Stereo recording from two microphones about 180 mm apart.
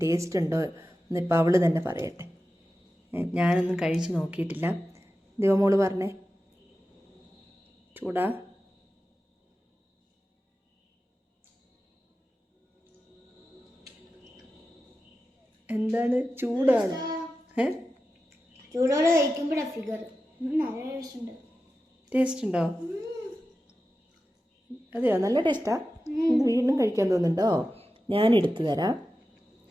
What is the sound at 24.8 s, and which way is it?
A child's voice, 10° right (ahead or behind).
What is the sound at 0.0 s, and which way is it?
Speech, 15° right (ahead or behind).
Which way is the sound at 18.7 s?
15° right (ahead or behind).